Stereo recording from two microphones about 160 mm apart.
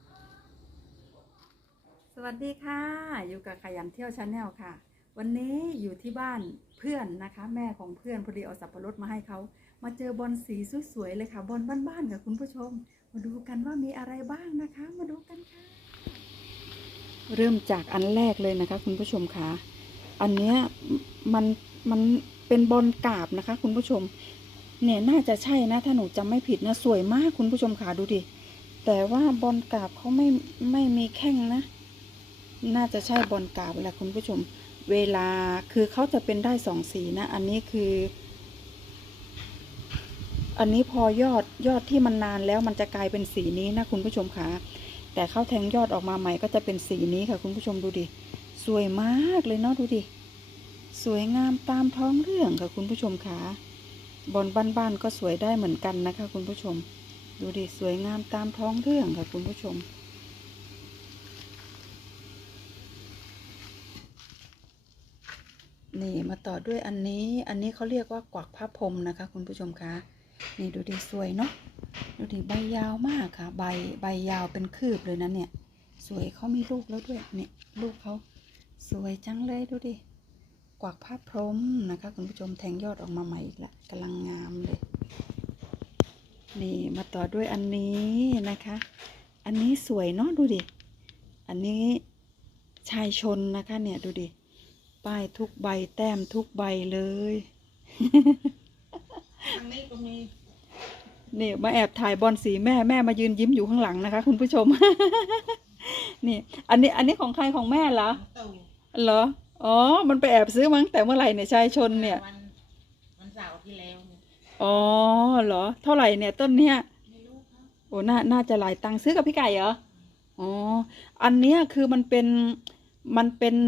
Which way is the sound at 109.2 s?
5° left (ahead or behind).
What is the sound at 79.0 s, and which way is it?
Speech, 20° right (ahead or behind).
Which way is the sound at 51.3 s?
15° right (ahead or behind).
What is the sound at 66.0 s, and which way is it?
Speech, centre (ahead or behind).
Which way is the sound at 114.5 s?
Centre (ahead or behind).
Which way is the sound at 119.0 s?
Centre (ahead or behind).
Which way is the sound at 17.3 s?
20° right (ahead or behind).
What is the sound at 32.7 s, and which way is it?
Speech, 20° right (ahead or behind).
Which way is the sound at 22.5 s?
10° right (ahead or behind).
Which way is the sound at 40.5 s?
Centre (ahead or behind).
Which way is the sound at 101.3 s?
Centre (ahead or behind).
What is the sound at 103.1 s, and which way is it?
Speech, centre (ahead or behind).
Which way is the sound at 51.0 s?
Centre (ahead or behind).